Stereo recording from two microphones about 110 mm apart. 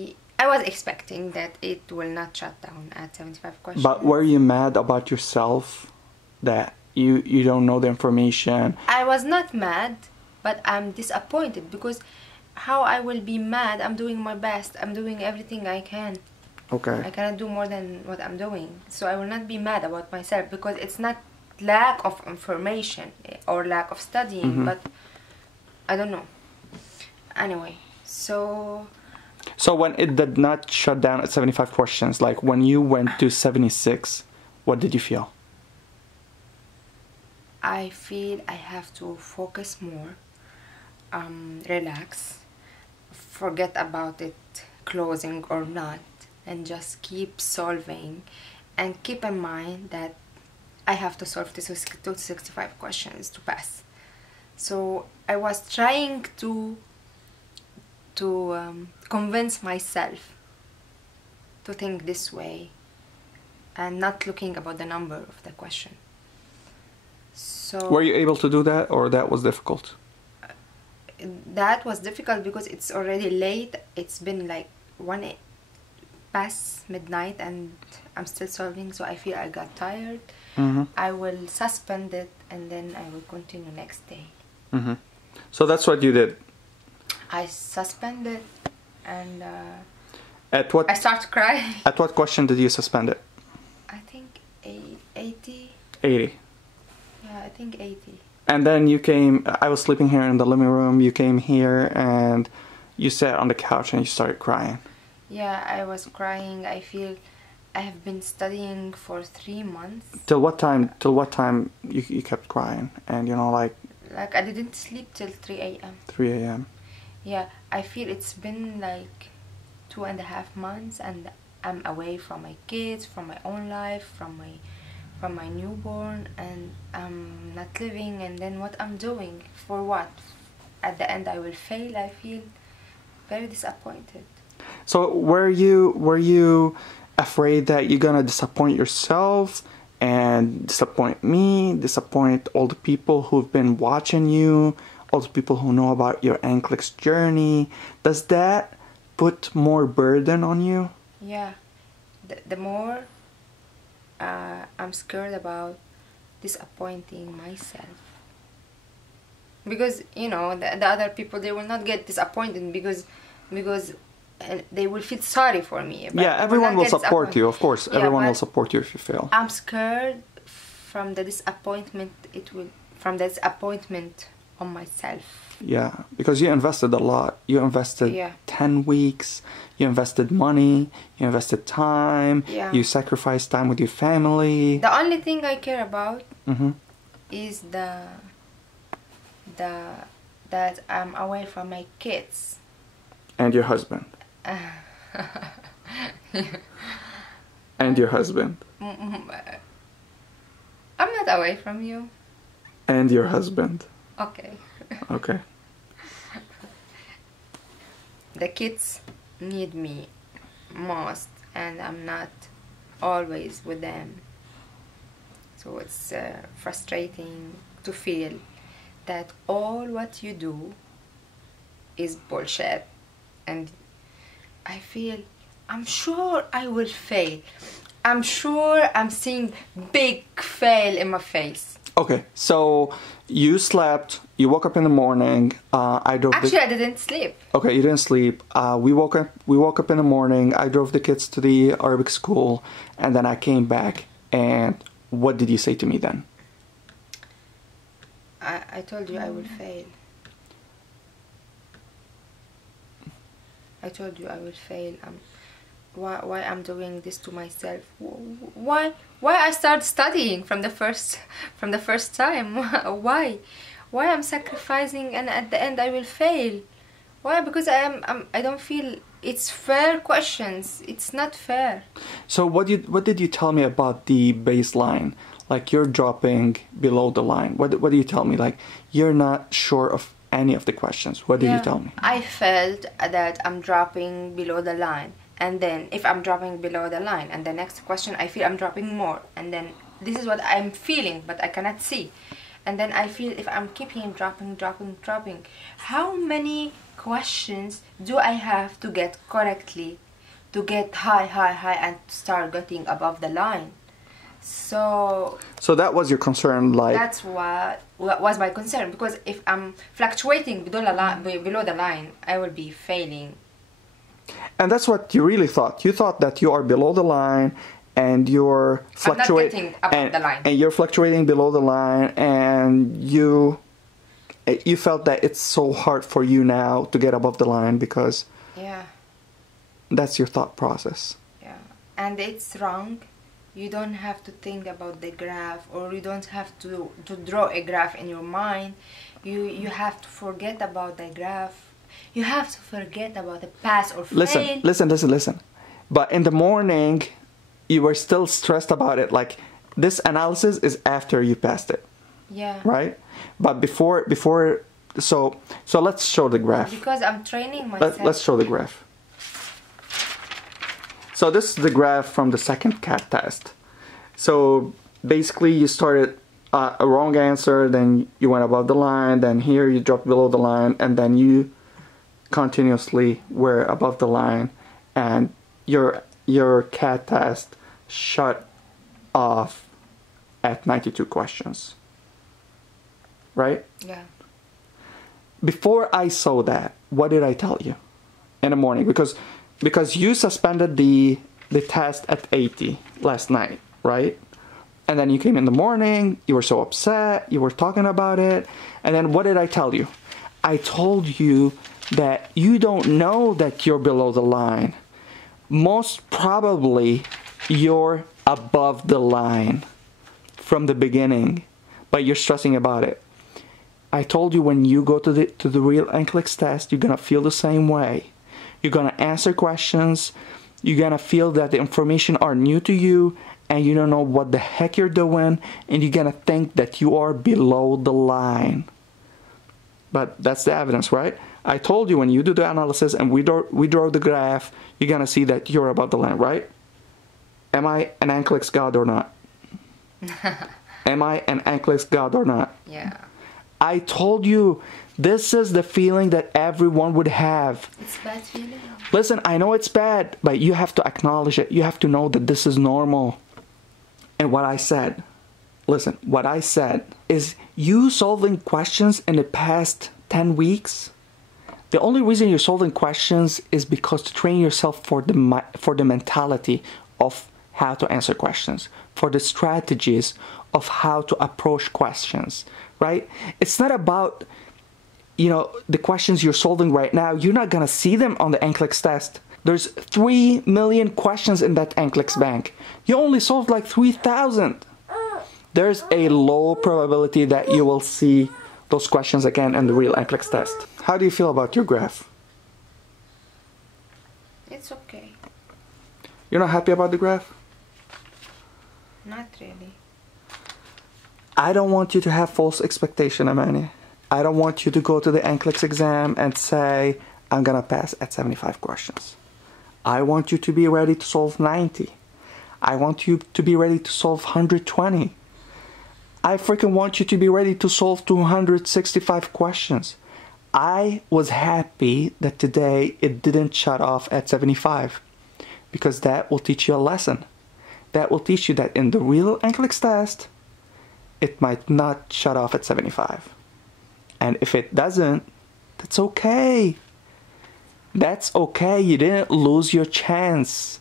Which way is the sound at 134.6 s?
15° left (ahead or behind).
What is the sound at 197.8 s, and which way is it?
Speech, 20° left (ahead or behind).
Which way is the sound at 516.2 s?
40° left (ahead or behind).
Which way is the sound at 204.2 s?
5° right (ahead or behind).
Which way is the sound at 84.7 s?
10° left (ahead or behind).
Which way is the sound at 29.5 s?
50° left (ahead or behind).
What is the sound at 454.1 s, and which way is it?
Speech, 50° left (ahead or behind).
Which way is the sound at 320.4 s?
45° left (ahead or behind).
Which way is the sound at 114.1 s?
5° right (ahead or behind).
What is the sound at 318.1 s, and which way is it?
Speech, 45° left (ahead or behind).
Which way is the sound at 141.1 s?
35° left (ahead or behind).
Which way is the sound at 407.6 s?
65° left (ahead or behind).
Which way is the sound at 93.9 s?
5° right (ahead or behind).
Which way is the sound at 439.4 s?
65° left (ahead or behind).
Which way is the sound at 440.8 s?
60° left (ahead or behind).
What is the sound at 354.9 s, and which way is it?
Speech, 45° left (ahead or behind).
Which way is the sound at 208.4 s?
5° right (ahead or behind).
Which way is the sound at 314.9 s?
40° left (ahead or behind).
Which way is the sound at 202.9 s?
25° left (ahead or behind).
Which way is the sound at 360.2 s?
Centre (ahead or behind).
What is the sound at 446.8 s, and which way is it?
Speech, 65° left (ahead or behind).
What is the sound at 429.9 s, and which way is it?
Speech, 55° left (ahead or behind).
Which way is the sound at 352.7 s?
45° left (ahead or behind).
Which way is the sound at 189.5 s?
5° right (ahead or behind).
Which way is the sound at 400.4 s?
55° left (ahead or behind).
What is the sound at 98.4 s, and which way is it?
Speech, 15° left (ahead or behind).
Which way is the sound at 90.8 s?
5° right (ahead or behind).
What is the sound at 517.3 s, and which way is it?
Speech, 45° left (ahead or behind).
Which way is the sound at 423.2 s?
60° left (ahead or behind).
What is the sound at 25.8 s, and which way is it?
Speech, centre (ahead or behind).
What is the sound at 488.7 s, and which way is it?
Speech, 50° left (ahead or behind).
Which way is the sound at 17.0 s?
5° right (ahead or behind).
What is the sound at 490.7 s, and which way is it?
Speech, 35° left (ahead or behind).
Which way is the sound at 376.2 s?
10° left (ahead or behind).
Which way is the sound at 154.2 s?
10° right (ahead or behind).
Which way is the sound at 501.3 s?
15° left (ahead or behind).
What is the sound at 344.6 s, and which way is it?
Speech, 35° left (ahead or behind).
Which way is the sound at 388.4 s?
50° left (ahead or behind).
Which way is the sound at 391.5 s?
45° left (ahead or behind).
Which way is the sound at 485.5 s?
45° left (ahead or behind).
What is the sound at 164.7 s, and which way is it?
A woman's voice, 5° right (ahead or behind).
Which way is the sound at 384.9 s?
35° left (ahead or behind).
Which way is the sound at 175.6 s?
40° left (ahead or behind).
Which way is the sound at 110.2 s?
15° left (ahead or behind).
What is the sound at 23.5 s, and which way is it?
Speech, 5° right (ahead or behind).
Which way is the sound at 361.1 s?
10° left (ahead or behind).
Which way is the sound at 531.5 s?
75° left (ahead or behind).